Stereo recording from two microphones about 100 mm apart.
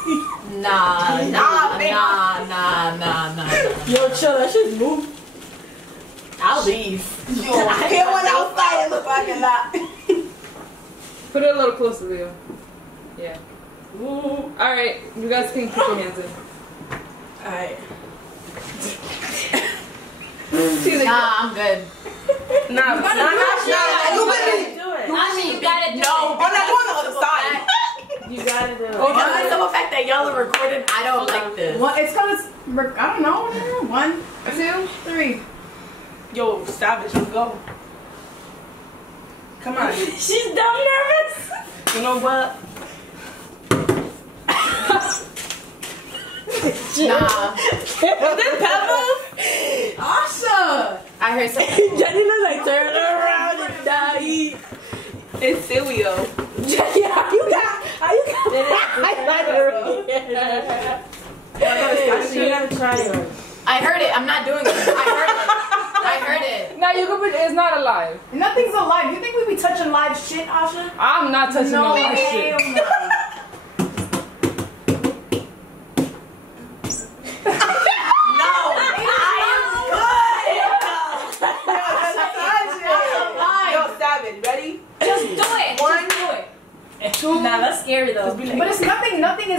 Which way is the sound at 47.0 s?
50° right (ahead or behind).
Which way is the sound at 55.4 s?
5° left (ahead or behind).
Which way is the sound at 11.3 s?
45° right (ahead or behind).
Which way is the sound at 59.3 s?
50° right (ahead or behind).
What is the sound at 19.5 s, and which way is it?
Cough, 35° right (ahead or behind).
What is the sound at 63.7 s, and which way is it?
Speech, centre (ahead or behind).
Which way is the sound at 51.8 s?
45° right (ahead or behind).